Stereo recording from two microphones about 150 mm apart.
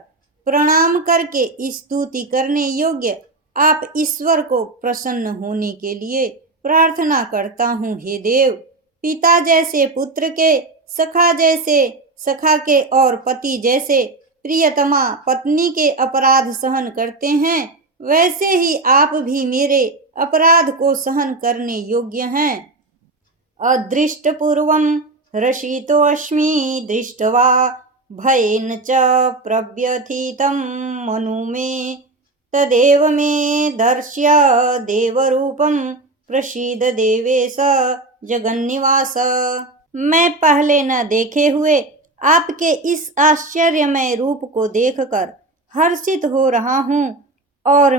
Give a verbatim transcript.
प्रणाम करके स्तुति करने योग्य आप ईश्वर को प्रसन्न होने के लिए प्रार्थना करता हूँ। हे देव, पिता जैसे पुत्र के, सखा जैसे सखा के और पति जैसे प्रियतमा पत्नी के अपराध सहन करते हैं, वैसे ही आप भी मेरे अपराध को सहन करने योग्य हैं। अदृष्ट पूर्वं हर्षितोऽस्मि दृष्ट्वा भयेन च प्रव्यथितं मनु मे तदेव मे दर्श्य देवरूपं प्रसीद देवेश जगन्निवास। मैं पहले न देखे हुए आपके इस आश्चर्यमय रूप को देखकर हर्षित हो रहा हूँ और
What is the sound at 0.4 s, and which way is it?
Speech, 65° right (ahead or behind).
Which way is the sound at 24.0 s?
60° right (ahead or behind).